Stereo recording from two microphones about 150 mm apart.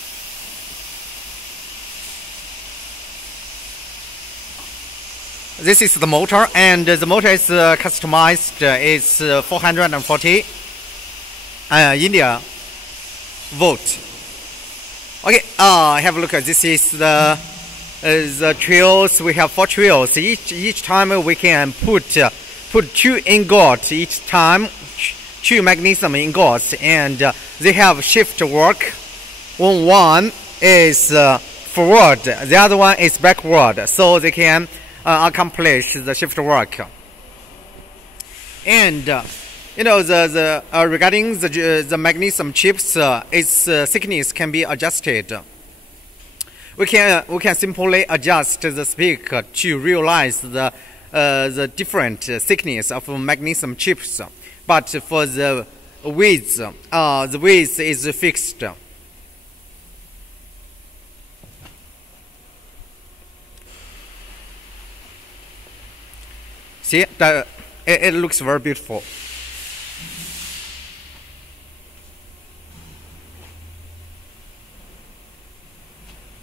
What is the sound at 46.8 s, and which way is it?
Speech, 5° right (ahead or behind).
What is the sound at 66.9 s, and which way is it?
A man's voice, 5° left (ahead or behind).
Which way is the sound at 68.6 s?
20° right (ahead or behind).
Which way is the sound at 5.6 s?
5° left (ahead or behind).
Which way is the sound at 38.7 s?
30° left (ahead or behind).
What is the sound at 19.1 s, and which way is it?
Speech, 5° right (ahead or behind).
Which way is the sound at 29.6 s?
30° right (ahead or behind).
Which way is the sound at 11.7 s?
Centre (ahead or behind).